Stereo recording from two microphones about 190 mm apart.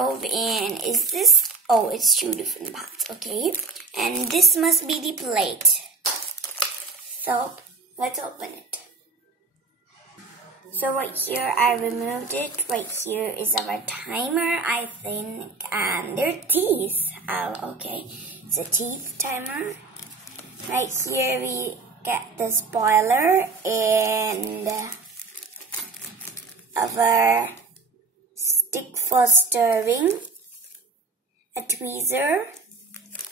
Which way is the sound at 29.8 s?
10° right (ahead or behind).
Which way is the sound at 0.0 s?
Centre (ahead or behind).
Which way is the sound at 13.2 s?
5° right (ahead or behind).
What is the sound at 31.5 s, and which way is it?
A woman's voice, 15° right (ahead or behind).